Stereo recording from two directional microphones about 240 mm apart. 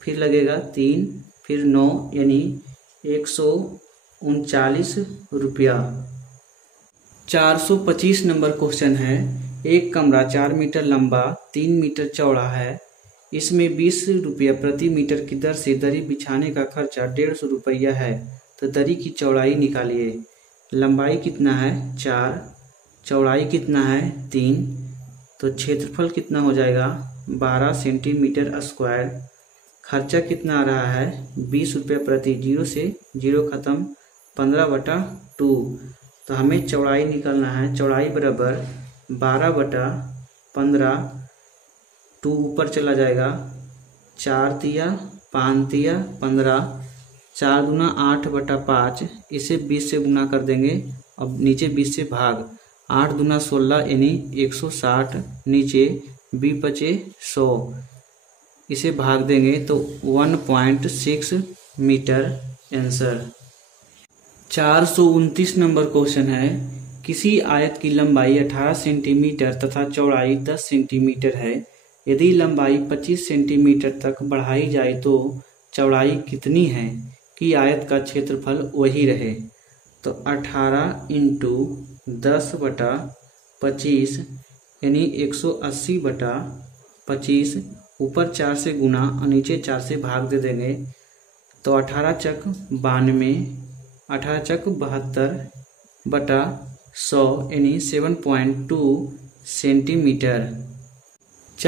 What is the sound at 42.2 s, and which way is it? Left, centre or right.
A man's voice, right.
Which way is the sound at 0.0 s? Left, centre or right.
Right.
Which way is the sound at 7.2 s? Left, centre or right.
Right.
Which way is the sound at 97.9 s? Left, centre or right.
Right.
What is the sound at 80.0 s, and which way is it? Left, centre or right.
Speech, right.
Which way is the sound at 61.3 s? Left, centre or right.
Right.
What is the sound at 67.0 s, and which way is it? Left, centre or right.
Speech, right.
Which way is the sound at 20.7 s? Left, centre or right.
Right.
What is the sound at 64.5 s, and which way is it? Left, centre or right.
Speech, right.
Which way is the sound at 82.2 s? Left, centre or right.
Right.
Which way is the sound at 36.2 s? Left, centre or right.
Right.